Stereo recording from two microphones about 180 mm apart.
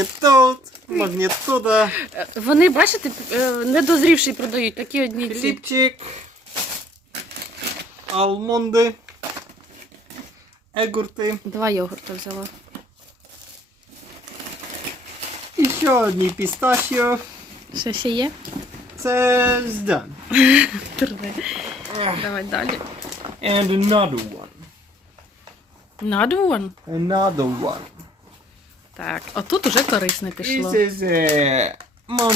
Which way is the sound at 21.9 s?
30° right (ahead or behind).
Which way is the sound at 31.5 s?
40° right (ahead or behind).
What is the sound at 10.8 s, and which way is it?
Speech, 30° right (ahead or behind).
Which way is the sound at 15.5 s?
15° right (ahead or behind).